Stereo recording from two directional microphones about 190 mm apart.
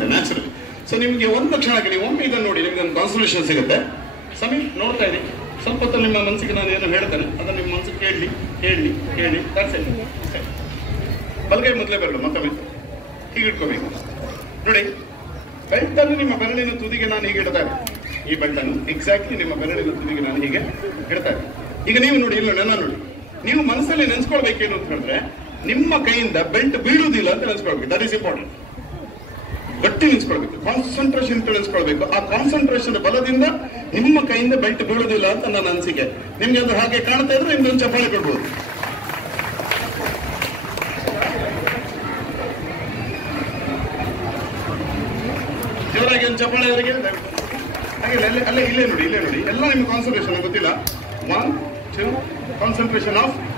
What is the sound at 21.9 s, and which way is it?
A man's voice, 55° left (ahead or behind).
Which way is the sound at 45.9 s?
50° left (ahead or behind).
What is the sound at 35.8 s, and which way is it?
A man's voice, 45° left (ahead or behind).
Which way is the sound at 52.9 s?
55° left (ahead or behind).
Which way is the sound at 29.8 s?
55° left (ahead or behind).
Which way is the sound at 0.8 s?
50° left (ahead or behind).